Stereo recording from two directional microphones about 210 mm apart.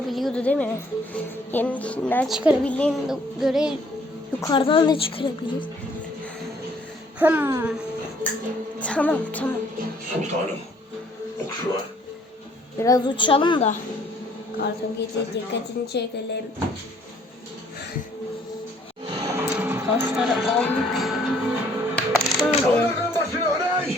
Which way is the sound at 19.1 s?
15° right (ahead or behind).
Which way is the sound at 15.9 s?
50° left (ahead or behind).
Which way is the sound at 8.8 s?
5° left (ahead or behind).